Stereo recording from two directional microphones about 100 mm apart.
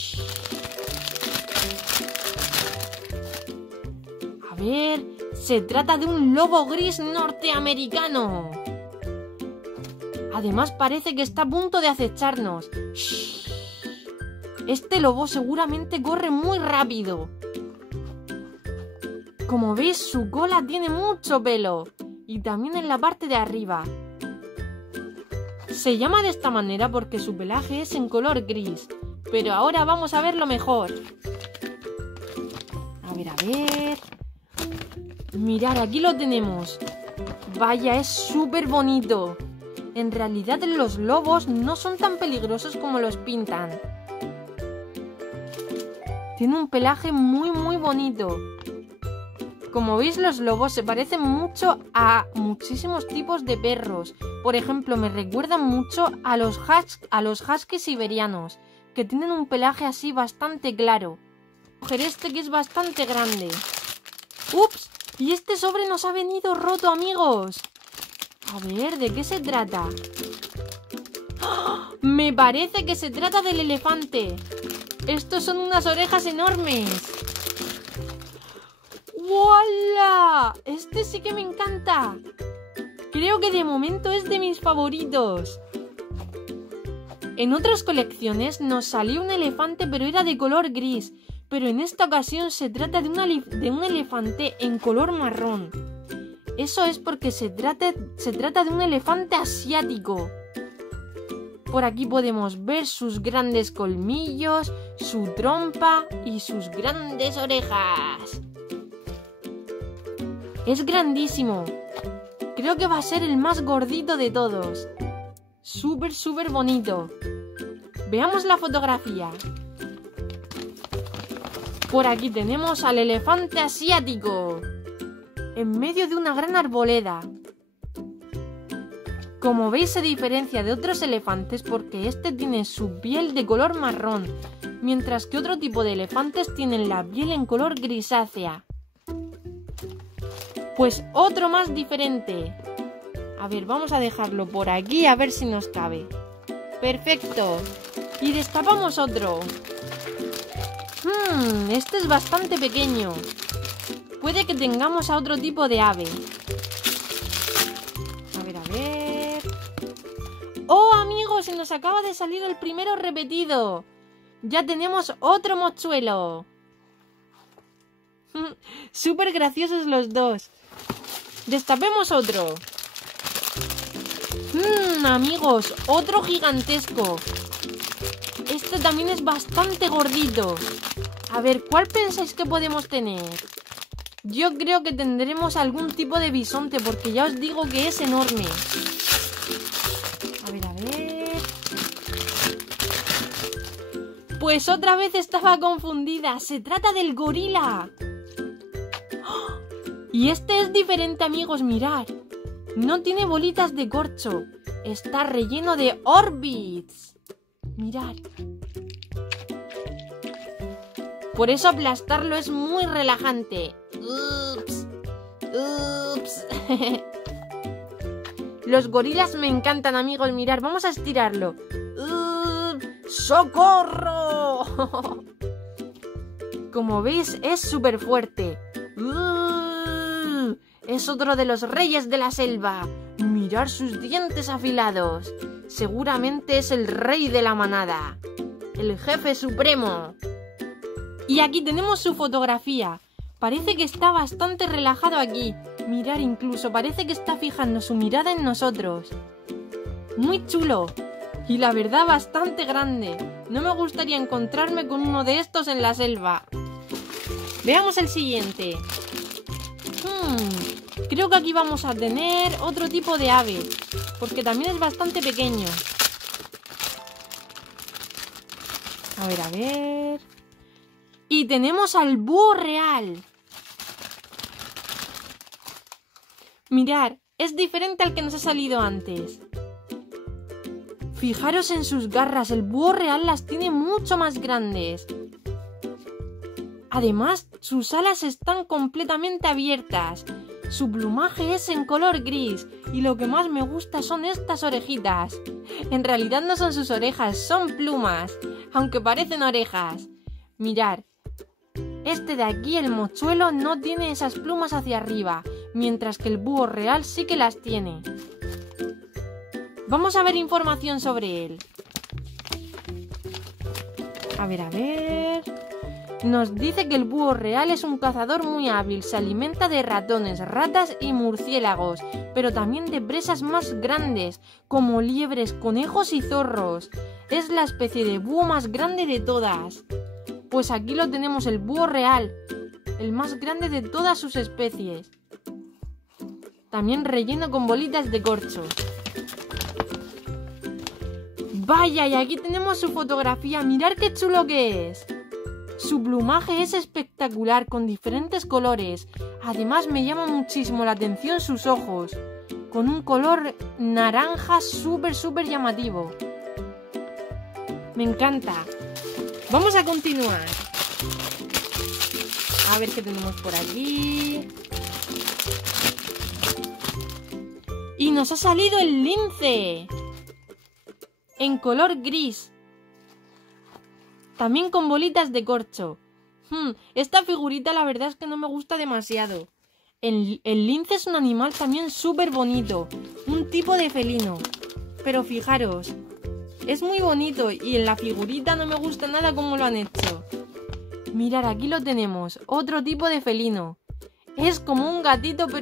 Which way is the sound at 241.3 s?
70° right (ahead or behind).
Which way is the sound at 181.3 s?
40° right (ahead or behind).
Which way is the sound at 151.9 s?
50° right (ahead or behind).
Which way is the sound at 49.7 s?
30° right (ahead or behind).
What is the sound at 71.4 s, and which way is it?
Music, 55° right (ahead or behind).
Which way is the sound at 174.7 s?
40° right (ahead or behind).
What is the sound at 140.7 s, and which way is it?
Speech, 80° right.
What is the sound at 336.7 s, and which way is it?
Speech, 40° right (ahead or behind).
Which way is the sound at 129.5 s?
30° right (ahead or behind).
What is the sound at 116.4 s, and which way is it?
Speech, 55° right (ahead or behind).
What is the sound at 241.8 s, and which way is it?
A woman's voice, 55° right (ahead or behind).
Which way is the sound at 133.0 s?
50° right (ahead or behind).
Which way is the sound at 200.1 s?
65° right (ahead or behind).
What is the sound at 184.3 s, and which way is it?
A woman's voice, 45° right (ahead or behind).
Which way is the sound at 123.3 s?
40° right (ahead or behind).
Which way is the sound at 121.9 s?
60° right (ahead or behind).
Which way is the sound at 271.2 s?
60° right (ahead or behind).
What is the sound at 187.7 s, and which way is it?
Speech, 90° right.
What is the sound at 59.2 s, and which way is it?
Speech, 25° right (ahead or behind).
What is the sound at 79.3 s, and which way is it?
A child's voice, 65° right (ahead or behind).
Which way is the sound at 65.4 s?
45° right (ahead or behind).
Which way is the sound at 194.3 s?
75° right (ahead or behind).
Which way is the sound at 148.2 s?
75° right (ahead or behind).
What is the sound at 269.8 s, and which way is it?
Speech, 90° right.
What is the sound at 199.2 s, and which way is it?
Music, 65° right (ahead or behind).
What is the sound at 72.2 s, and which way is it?
Speech, 55° right (ahead or behind).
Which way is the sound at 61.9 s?
55° right (ahead or behind).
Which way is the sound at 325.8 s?
45° right (ahead or behind).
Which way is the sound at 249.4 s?
Centre (ahead or behind).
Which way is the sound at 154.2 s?
60° right (ahead or behind).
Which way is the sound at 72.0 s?
40° right (ahead or behind).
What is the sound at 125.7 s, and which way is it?
A woman's voice, 35° right (ahead or behind).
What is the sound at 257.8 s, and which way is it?
Speech, 90° right.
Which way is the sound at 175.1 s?
55° right (ahead or behind).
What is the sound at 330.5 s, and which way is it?
Speech, 40° right (ahead or behind).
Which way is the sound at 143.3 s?
70° right (ahead or behind).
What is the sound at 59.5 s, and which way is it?
Speech, 40° right (ahead or behind).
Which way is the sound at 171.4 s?
85° right.